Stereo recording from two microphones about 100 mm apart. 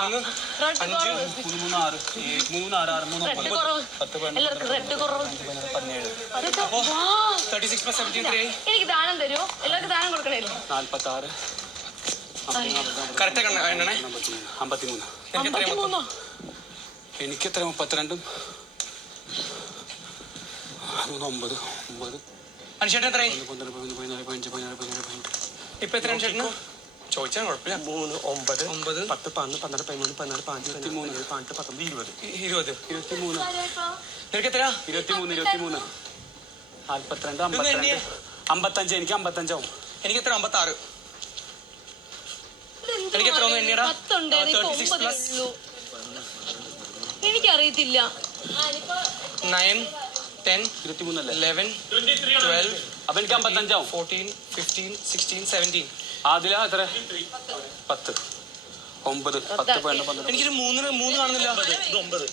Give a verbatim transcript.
എനിക്ക് ദാനം തരുമോ? എല്ലാവർക്കും ദാനം കൊടുക്കണേ. നാല്പത്തി ആറ് അമ്പത്തിമൂന്ന് എനിക്ക് എത്ര മുപ്പത്തിരണ്ടും മൂന്ന് ഒമ്പത് ഒമ്പത് അനുഷേട്ടൻ എത്ര ഇപ്പൊ എത്ര അനുഷേട്ടന് ചോദിച്ചാൽ കുഴപ്പമില്ല. മൂന്ന് ഒമ്പത് ഒമ്പത് പത്ത് പതിനൊന്ന് പന്ത്രണ്ട് പതിമൂന്ന് പതിനാല് പതിനഞ്ച് മൂന്ന് പതിനെട്ട് പത്തൊമ്പത് ഇരുപത് ഇരുപത് ഇരുപത്തി മൂന്ന് നിനക്ക് എത്ര? ഇരുപത്തി മൂന്ന് ഇരുപത്തി മൂന്ന് നാല്പത്തിരണ്ട് അമ്പത്തിരണ്ട് അമ്പത്തഞ്ച് എനിക്ക് അമ്പത്തഞ്ചാവും. എനിക്ക് എത്ര? അമ്പത്തി ആറ്. എനിക്ക് എത്ര എണ്ണിയടാ? എനിക്കറിയത്തില്ല. നയൻ ടെൻ ഇരുപത്തി മൂന്നല്ലേ ലെവൻ ട്വൽവ് അപ്പൊ എനിക്ക് അമ്പത്തഞ്ചാവും. Fourteen fifteen sixteen seventeen Adila എത്ര? പത്ത് ഒമ്പത് പത്ത് പന്ത്രണ്ട് എനിക്കൊരു മൂന്നിന് മൂന്ന് കാണുന്നില്ല. ഒമ്പത്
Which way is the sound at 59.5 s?
10° right (ahead or behind).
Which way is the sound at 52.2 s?
15° right (ahead or behind).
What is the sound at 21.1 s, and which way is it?
Speech, 20° left (ahead or behind).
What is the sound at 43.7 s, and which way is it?
Speech, 10° right (ahead or behind).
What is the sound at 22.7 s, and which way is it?
Speech, 5° right (ahead or behind).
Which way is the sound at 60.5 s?
45° left (ahead or behind).